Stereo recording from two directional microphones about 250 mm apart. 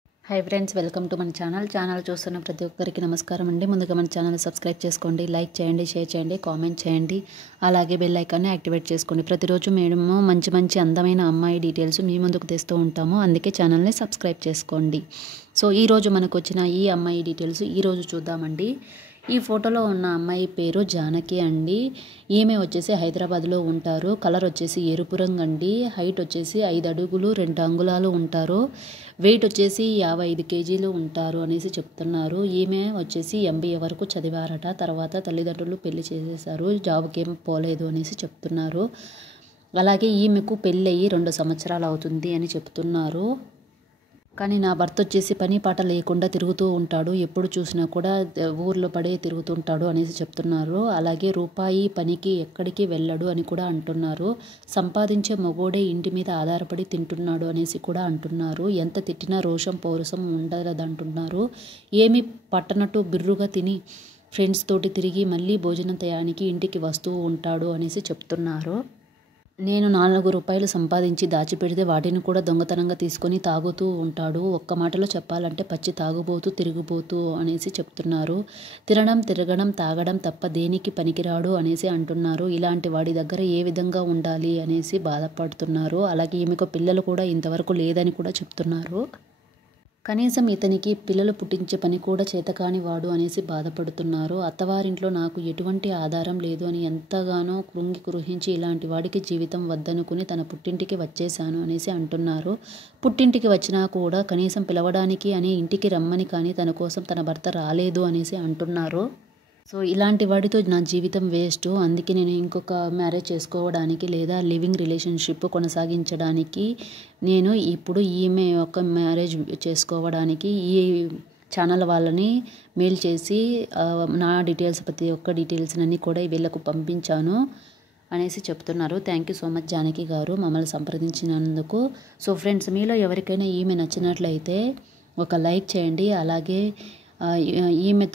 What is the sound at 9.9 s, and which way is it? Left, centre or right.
Speech, right.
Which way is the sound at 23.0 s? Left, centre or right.
Right.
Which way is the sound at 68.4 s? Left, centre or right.
Centre.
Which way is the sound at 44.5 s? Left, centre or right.
Centre.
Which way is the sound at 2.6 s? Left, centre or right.
Right.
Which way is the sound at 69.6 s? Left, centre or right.
Centre.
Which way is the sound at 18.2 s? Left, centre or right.
Centre.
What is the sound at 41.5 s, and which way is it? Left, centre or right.
A woman's voice, centre.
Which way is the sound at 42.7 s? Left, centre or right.
Right.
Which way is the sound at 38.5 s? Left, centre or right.
Right.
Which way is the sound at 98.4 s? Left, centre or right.
Right.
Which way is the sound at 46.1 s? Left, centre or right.
Right.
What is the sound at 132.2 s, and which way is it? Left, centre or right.
A woman's voice, centre.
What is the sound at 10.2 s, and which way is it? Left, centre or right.
Speech, right.